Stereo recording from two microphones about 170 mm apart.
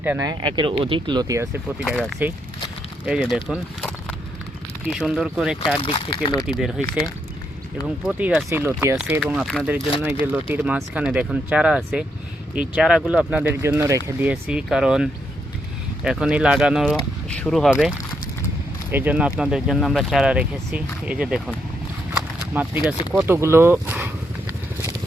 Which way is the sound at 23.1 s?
15° right (ahead or behind).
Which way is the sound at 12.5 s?
5° right (ahead or behind).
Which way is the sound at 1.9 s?
5° right (ahead or behind).